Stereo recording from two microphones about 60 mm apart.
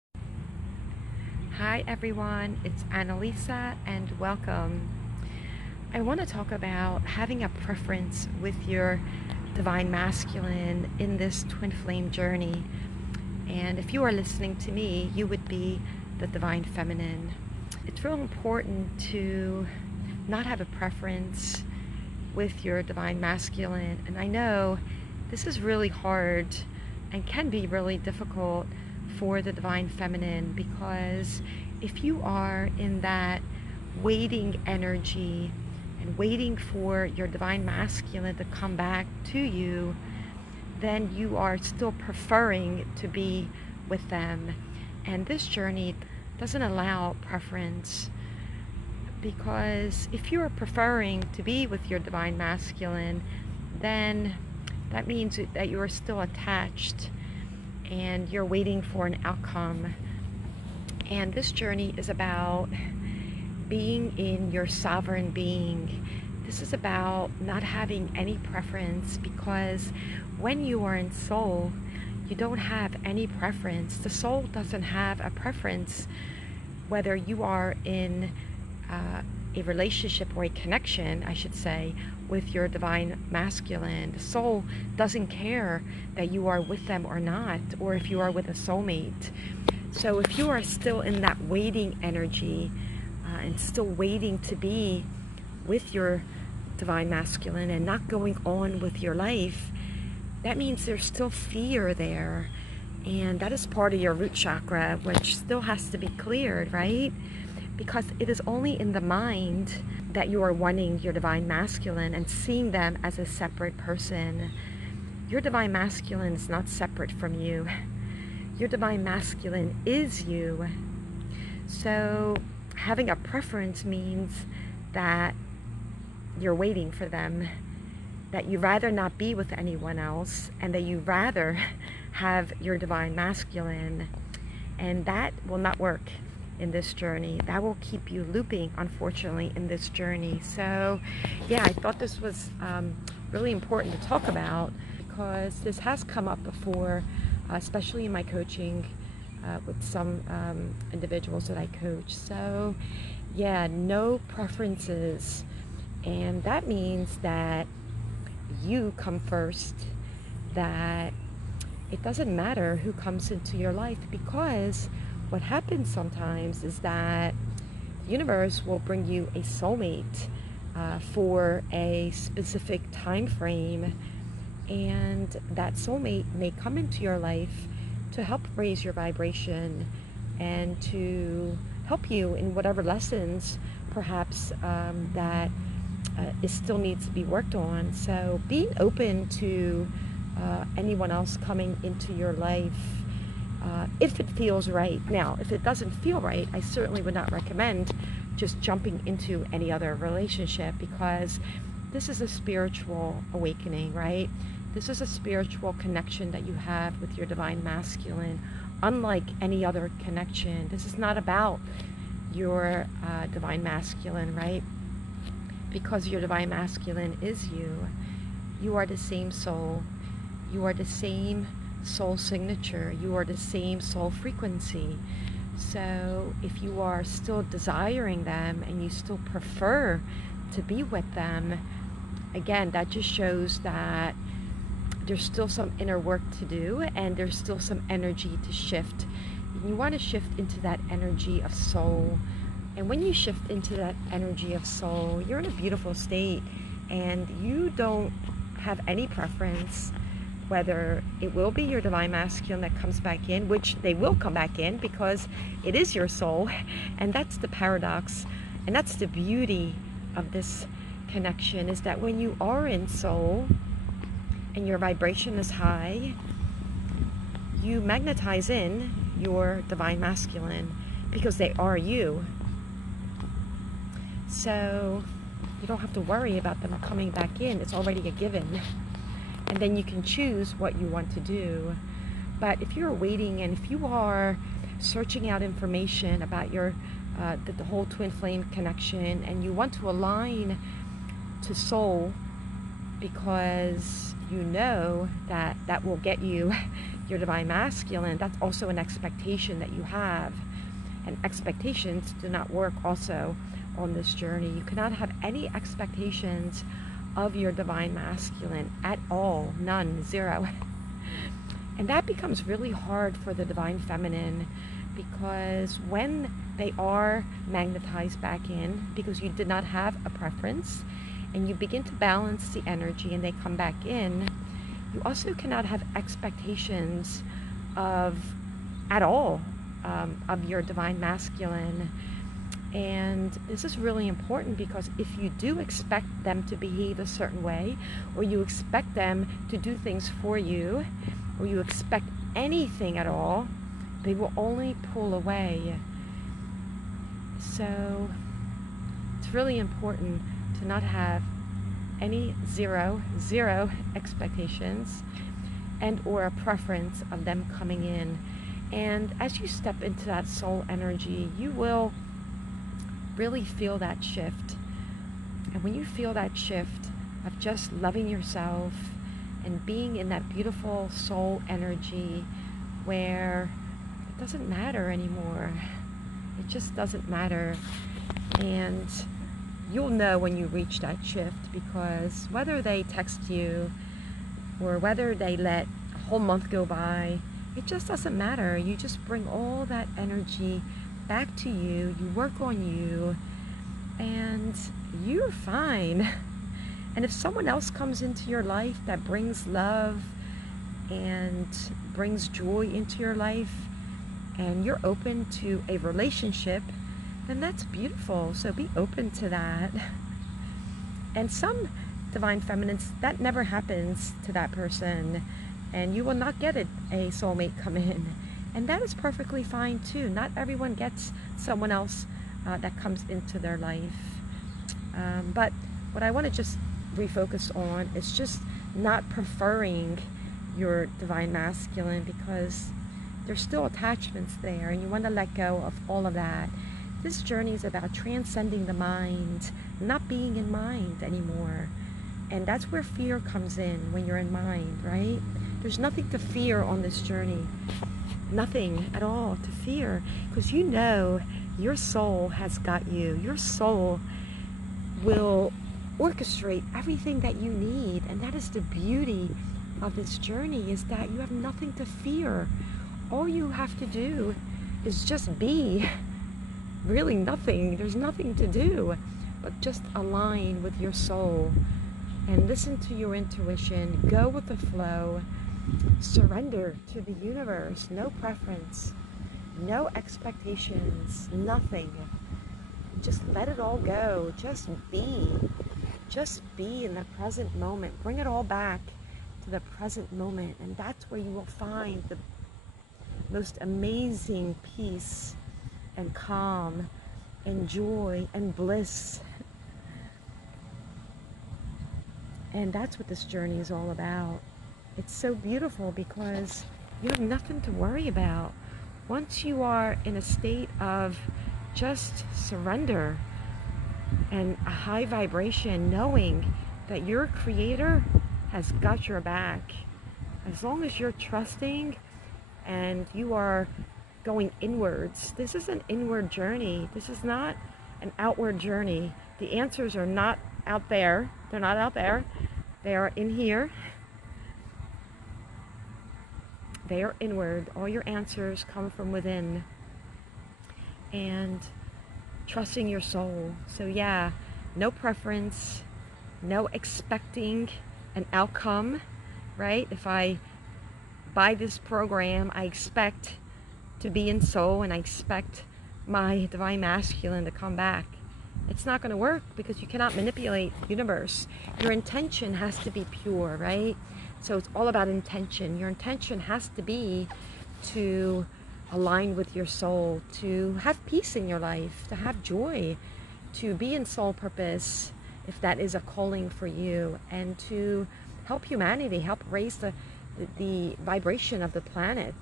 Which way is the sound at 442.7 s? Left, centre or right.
Right.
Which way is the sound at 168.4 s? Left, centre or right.
Right.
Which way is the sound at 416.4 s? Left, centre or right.
Right.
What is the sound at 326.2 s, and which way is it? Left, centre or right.
Speech, right.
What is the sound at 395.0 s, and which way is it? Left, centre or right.
Speech, right.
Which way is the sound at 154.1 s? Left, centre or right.
Right.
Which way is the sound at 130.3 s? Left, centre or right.
Right.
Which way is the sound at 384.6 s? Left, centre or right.
Right.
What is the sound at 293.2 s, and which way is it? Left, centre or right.
Speech, right.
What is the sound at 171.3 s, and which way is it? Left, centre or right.
Speech, right.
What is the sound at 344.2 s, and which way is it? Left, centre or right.
Speech, right.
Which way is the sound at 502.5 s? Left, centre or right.
Right.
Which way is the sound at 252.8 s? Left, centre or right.
Right.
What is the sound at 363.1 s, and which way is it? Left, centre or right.
Speech, right.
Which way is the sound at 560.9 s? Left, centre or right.
Right.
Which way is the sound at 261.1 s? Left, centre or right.
Right.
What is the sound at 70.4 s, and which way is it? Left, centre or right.
Speech, right.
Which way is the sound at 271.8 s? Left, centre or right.
Right.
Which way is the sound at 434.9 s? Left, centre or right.
Right.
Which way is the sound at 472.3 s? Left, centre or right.
Right.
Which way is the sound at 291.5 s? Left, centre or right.
Right.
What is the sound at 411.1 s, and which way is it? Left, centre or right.
Speech, right.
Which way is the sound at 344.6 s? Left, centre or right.
Right.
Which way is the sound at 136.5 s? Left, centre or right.
Right.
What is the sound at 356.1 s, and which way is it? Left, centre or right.
Speech, right.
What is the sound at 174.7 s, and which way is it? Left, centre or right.
Speech, right.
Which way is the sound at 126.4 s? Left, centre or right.
Right.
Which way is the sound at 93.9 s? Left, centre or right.
Right.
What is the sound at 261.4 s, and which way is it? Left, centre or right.
Speech, right.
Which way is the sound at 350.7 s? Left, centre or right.
Right.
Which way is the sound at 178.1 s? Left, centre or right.
Right.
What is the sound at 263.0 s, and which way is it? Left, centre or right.
Speech, right.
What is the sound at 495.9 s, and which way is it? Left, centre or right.
Speech, right.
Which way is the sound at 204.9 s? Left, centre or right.
Right.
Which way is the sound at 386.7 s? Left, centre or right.
Right.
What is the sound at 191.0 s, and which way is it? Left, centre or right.
Speech, right.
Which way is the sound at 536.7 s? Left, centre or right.
Right.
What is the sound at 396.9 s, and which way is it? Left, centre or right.
Speech, right.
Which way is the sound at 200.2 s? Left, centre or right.
Centre.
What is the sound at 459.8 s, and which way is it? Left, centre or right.
Speech, right.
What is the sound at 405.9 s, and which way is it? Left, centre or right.
Speech, right.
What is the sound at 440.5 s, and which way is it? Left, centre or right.
Speech, right.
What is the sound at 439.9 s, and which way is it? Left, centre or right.
Speech, right.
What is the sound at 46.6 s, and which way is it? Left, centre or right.
Speech, centre.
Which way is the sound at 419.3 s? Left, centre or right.
Right.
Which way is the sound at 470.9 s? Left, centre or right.
Right.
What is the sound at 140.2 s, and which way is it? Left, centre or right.
Speech, right.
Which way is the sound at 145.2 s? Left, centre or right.
Right.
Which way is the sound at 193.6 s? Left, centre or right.
Right.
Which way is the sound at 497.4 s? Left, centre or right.
Right.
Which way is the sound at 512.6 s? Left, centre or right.
Right.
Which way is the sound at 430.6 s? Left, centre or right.
Right.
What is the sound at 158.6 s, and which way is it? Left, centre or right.
Speech, right.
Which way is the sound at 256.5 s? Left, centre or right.
Right.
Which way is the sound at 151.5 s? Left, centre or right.
Right.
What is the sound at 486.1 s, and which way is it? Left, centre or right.
Speech, right.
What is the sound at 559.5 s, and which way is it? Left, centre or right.
Speech, right.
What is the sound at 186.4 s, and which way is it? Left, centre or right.
Speech, right.